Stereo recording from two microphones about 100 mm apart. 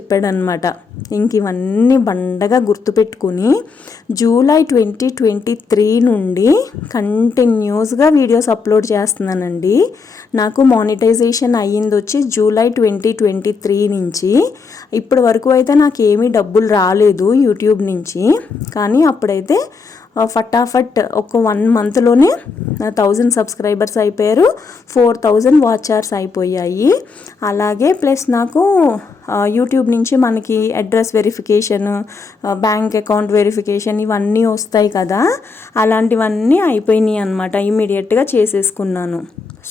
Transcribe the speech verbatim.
చెప్పాడనమాట. ఇంక ఇవన్నీ బండగా గుర్తుపెట్టుకుని జూలై ట్వంటీ ట్వంటీ త్రీ నుండి కంటిన్యూస్గా వీడియోస్ అప్లోడ్ చేస్తున్నానండి. నాకు మానిటైజేషన్ అయ్యింది వచ్చి జూలై ట్వంటీ ట్వంటీ త్రీ నుంచి. ఇప్పటి వరకు అయితే నాకు ఏమీ డబ్బులు రాలేదు యూట్యూబ్ నుంచి, కానీ అప్పుడైతే ఫటాఫట్ ఒక వన్ మంత్లోనే థౌజండ్ సబ్స్క్రైబర్స్ అయిపోయారు, ఫోర్ థౌజండ్ వాచ్ అవర్స్ అయిపోయాయి. అలాగే ప్లస్ నాకు యూట్యూబ్ నుంచి మనకి address verification, bank account verification ఇవన్నీ వస్తాయి కదా, అలాంటివన్నీ అయిపోయినాయి అన్నమాట. ఇమీడియట్గా చేసేసుకున్నాను.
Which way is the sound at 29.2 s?
25° left (ahead or behind).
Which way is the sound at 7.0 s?
15° left (ahead or behind).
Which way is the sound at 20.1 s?
30° left (ahead or behind).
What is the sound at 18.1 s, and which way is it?
Speech, 30° left (ahead or behind).